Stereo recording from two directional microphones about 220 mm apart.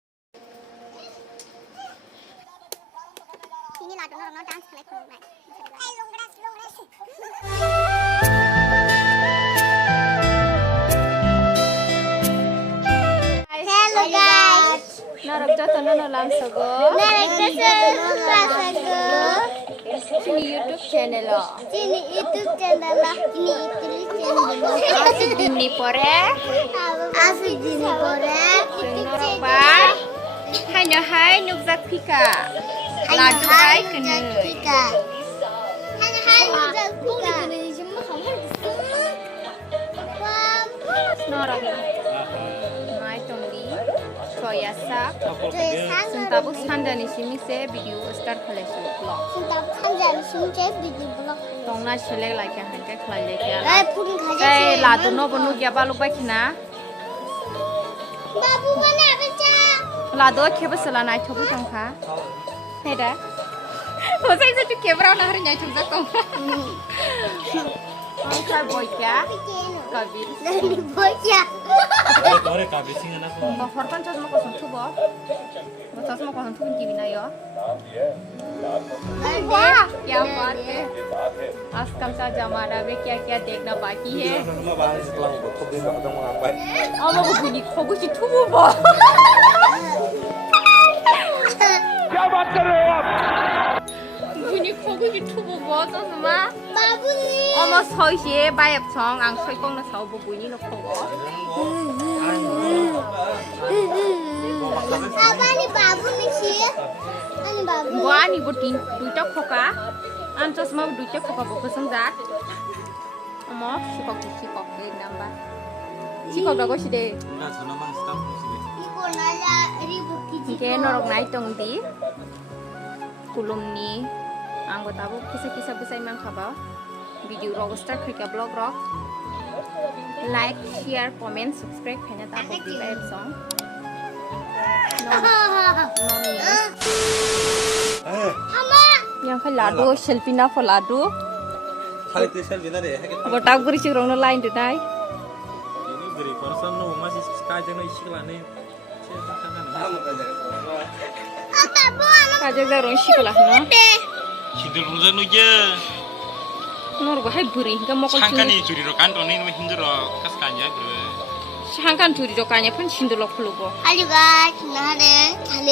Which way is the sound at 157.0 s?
Centre (ahead or behind).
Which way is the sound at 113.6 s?
5° left (ahead or behind).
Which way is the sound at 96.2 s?
5° left (ahead or behind).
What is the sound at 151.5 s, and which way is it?
A child's voice, 55° right (ahead or behind).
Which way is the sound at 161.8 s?
Centre (ahead or behind).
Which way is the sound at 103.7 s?
Centre (ahead or behind).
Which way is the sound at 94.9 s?
30° right (ahead or behind).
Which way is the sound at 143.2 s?
5° right (ahead or behind).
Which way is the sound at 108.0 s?
Centre (ahead or behind).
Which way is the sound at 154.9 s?
10° right (ahead or behind).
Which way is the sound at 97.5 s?
10° left (ahead or behind).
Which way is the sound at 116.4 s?
20° left (ahead or behind).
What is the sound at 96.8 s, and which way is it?
A child's voice, 25° left (ahead or behind).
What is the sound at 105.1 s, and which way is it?
A child's voice, 30° left (ahead or behind).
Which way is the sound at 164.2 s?
5° right (ahead or behind).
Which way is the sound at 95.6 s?
15° right (ahead or behind).